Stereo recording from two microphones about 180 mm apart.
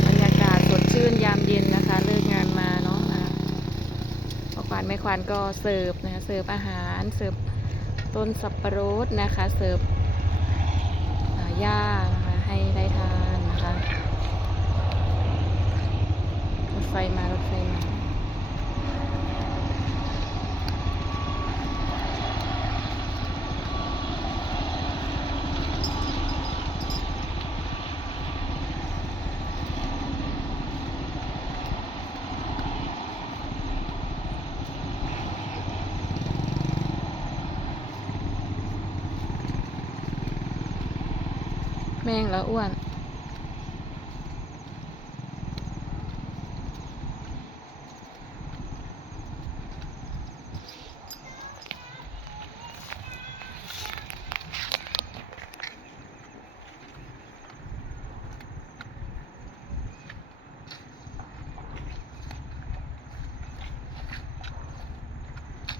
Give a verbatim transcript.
บรรยากาศสดชื่นยามเย็นนะคะเลิกงานมาเนาะพ่อควานแม่ควานก็เสิร์ฟนะคะเสิร์ฟอาหารเสิร์ฟต้นสับปะรดนะคะเสิร์ฟหญ้านะคะให้ได้ทานนะคะรถไฟมารถไฟมาแม่งแล้วอ้วน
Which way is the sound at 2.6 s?
10° left (ahead or behind).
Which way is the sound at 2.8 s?
25° left (ahead or behind).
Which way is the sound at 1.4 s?
65° left (ahead or behind).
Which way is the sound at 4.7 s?
15° left (ahead or behind).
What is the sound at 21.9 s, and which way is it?
Vehicle, 20° left (ahead or behind).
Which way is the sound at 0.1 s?
45° left (ahead or behind).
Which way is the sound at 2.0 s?
45° left (ahead or behind).